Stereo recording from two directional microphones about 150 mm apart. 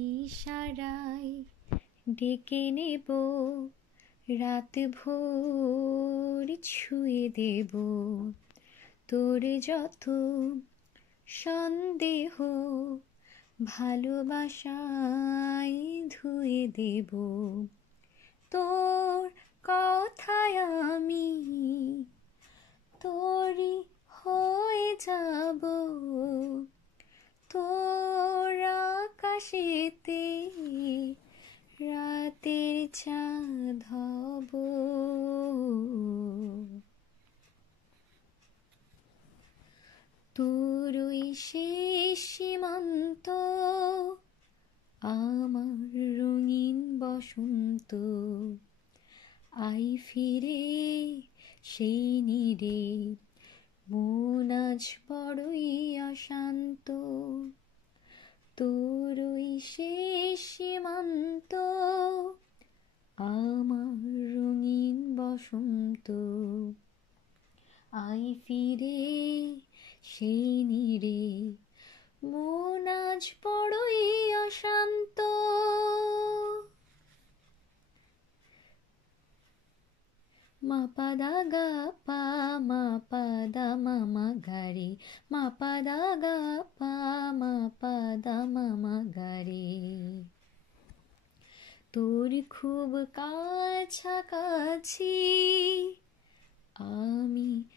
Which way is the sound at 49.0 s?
25° left (ahead or behind).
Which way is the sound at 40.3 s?
25° left (ahead or behind).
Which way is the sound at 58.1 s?
30° left (ahead or behind).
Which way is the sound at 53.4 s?
30° left (ahead or behind).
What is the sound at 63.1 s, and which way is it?
Mantra, 35° left (ahead or behind).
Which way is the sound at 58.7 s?
30° left (ahead or behind).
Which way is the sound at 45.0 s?
25° left (ahead or behind).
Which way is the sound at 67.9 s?
55° left (ahead or behind).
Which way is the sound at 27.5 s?
20° left (ahead or behind).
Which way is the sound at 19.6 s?
15° left (ahead or behind).